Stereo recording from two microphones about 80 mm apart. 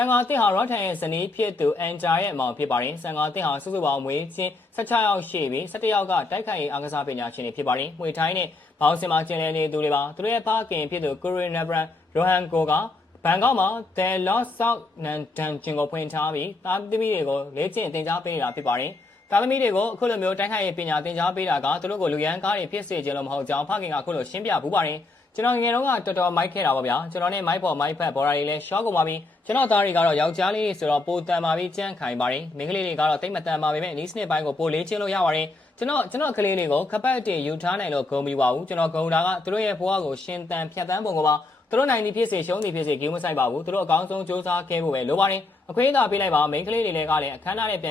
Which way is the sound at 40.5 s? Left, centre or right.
Left.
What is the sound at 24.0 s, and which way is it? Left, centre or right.
Speech, centre.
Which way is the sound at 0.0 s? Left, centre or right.
Left.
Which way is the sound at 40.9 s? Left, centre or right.
Left.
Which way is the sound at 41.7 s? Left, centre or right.
Left.